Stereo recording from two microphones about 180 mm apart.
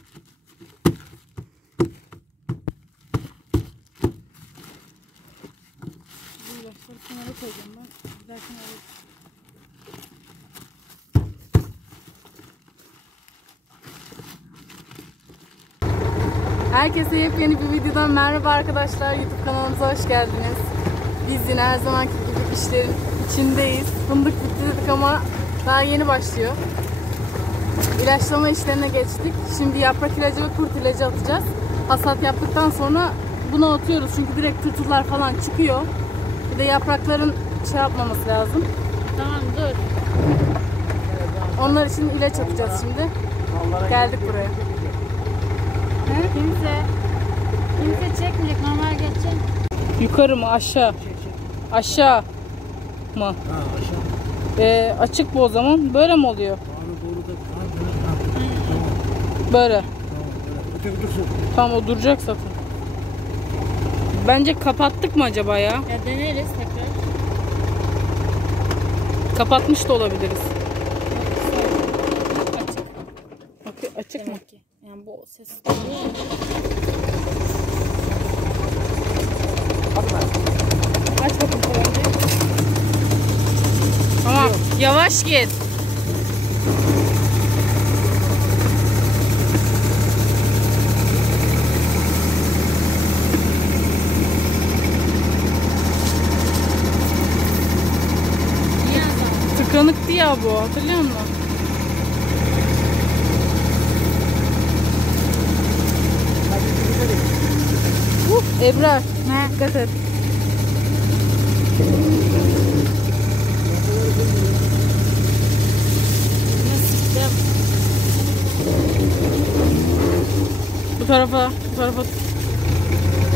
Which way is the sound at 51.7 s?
30° left (ahead or behind).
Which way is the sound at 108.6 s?
25° left (ahead or behind).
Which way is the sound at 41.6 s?
15° left (ahead or behind).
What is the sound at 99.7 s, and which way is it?
Vehicle, 20° left (ahead or behind).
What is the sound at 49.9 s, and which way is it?
Speech, 40° left (ahead or behind).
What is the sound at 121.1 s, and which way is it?
Speech, 25° left (ahead or behind).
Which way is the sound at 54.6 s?
35° left (ahead or behind).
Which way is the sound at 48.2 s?
20° right (ahead or behind).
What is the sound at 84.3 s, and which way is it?
Music, centre (ahead or behind).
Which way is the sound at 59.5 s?
30° left (ahead or behind).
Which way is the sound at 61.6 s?
30° left (ahead or behind).